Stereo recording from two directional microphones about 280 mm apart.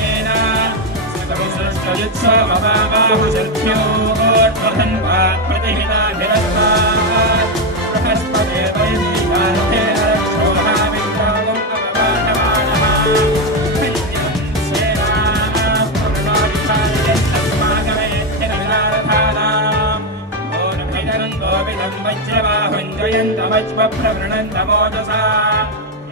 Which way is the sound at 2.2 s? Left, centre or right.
Right.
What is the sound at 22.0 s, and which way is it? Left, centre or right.
Music, right.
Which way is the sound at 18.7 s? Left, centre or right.
Right.